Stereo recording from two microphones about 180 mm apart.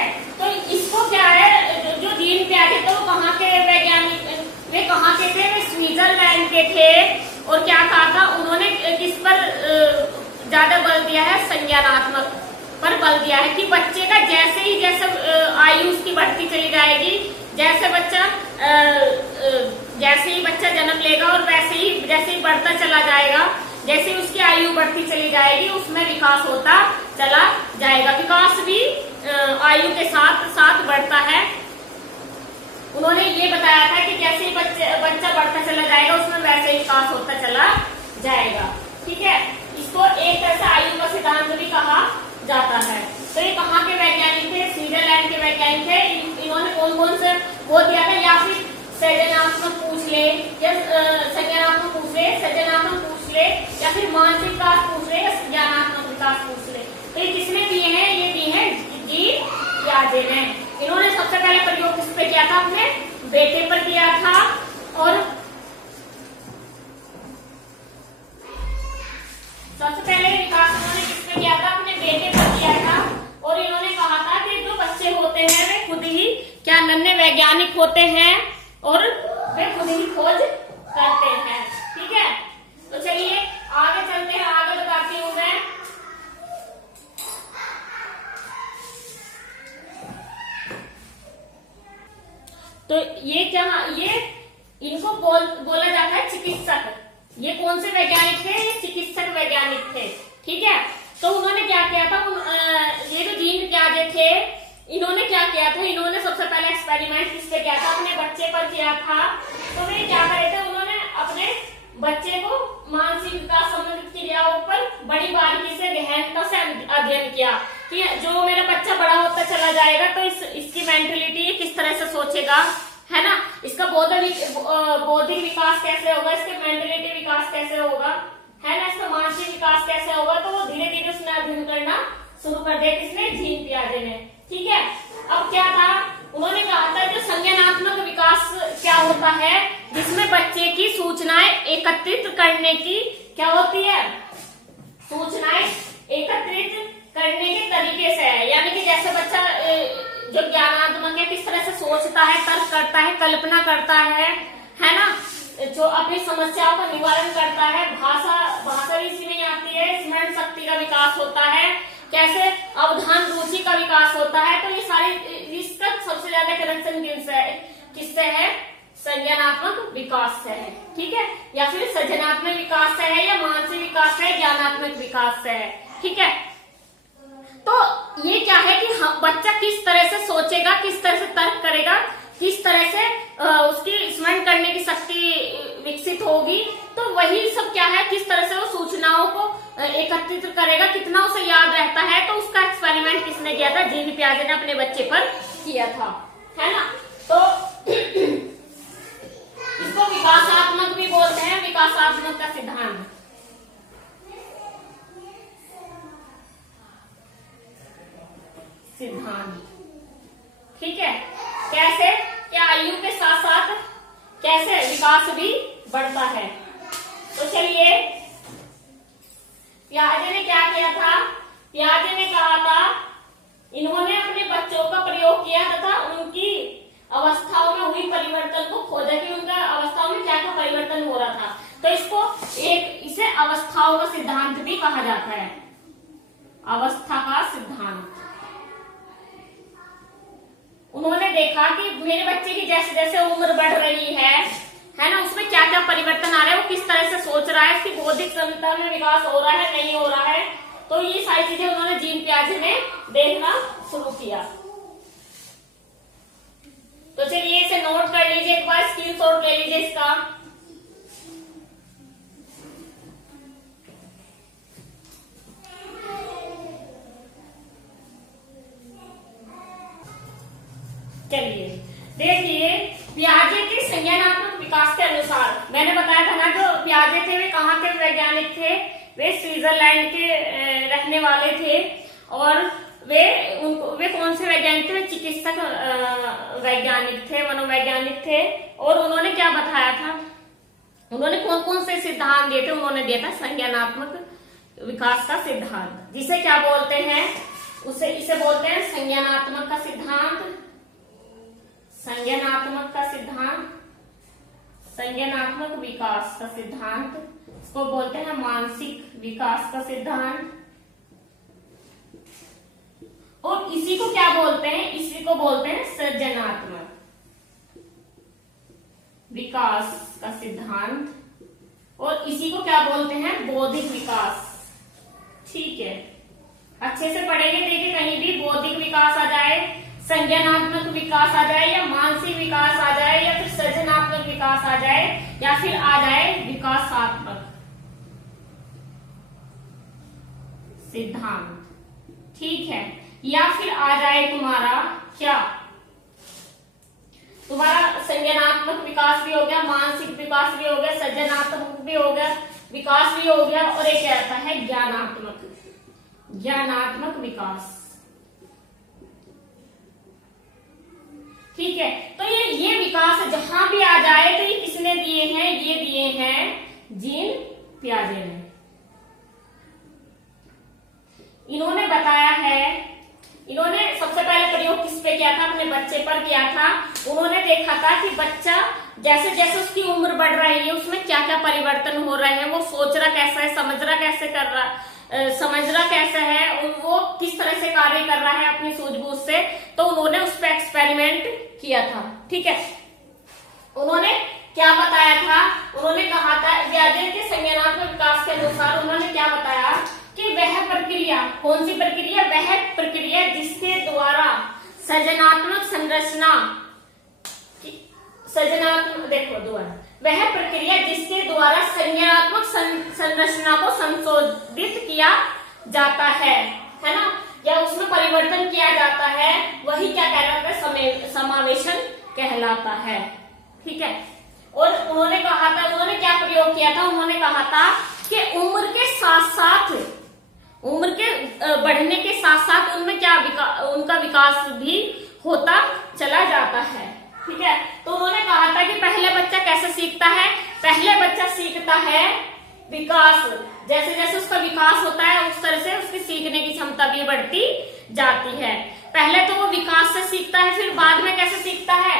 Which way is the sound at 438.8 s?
5° left (ahead or behind).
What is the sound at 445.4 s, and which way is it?
A woman's voice, 5° left (ahead or behind).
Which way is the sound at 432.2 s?
Centre (ahead or behind).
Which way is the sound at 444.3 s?
15° left (ahead or behind).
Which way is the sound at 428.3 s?
15° left (ahead or behind).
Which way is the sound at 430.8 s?
Centre (ahead or behind).